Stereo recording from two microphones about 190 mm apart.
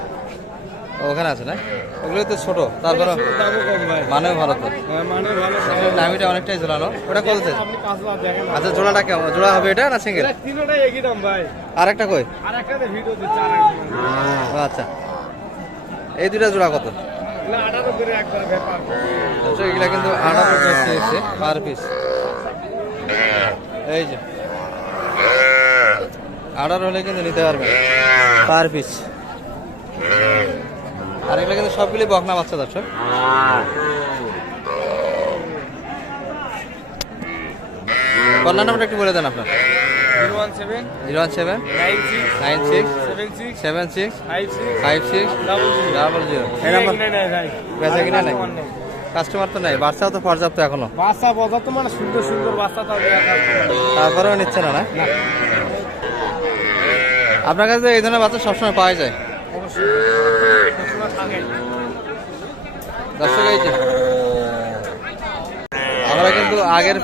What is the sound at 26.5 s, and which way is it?
A man's voice, 5° right (ahead or behind).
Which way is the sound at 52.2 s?
10° left (ahead or behind).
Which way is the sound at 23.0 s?
35° right (ahead or behind).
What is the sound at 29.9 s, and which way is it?
Livestock, 35° right (ahead or behind).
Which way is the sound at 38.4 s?
Centre (ahead or behind).